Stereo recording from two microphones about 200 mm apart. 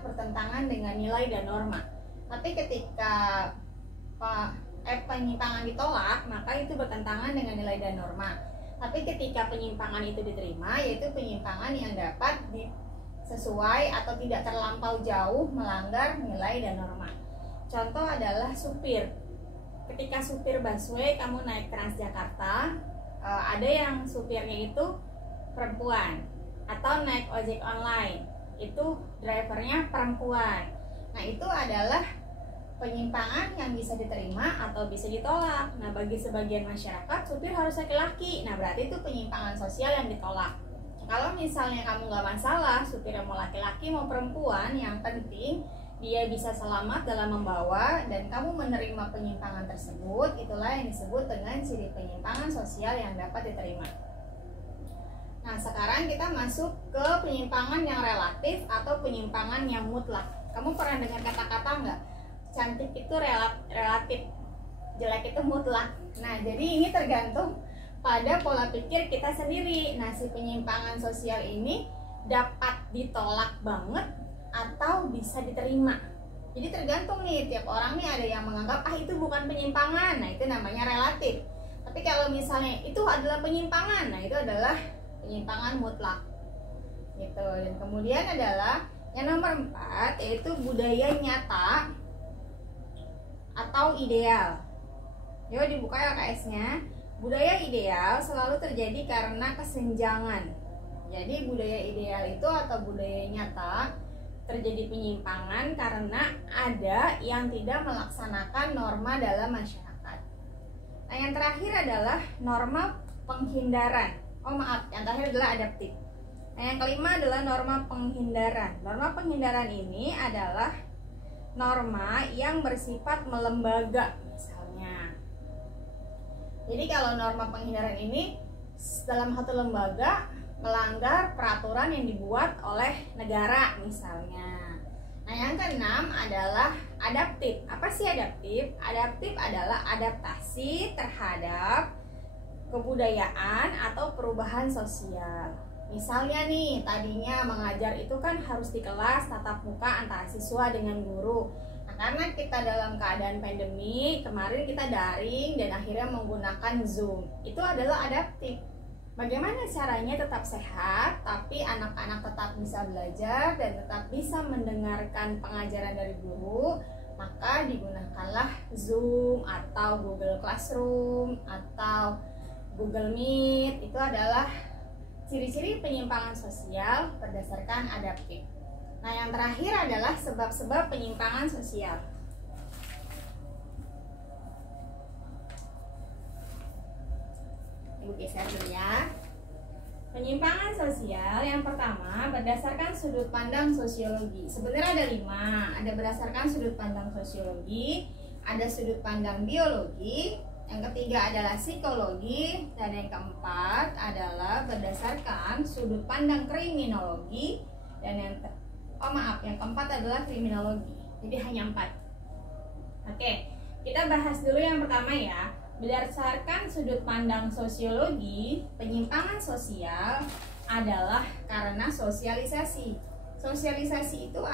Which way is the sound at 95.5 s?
15° left (ahead or behind).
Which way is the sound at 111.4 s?
15° left (ahead or behind).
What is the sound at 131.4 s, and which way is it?
A woman's voice, 15° left (ahead or behind).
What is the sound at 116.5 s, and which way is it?
A woman's voice, 15° left (ahead or behind).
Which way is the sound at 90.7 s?
20° left (ahead or behind).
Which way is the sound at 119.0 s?
15° left (ahead or behind).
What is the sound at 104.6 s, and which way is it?
A woman's voice, 20° left (ahead or behind).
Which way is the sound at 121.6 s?
15° left (ahead or behind).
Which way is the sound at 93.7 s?
20° left (ahead or behind).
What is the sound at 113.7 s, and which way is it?
A woman's voice, 15° left (ahead or behind).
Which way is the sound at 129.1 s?
15° left (ahead or behind).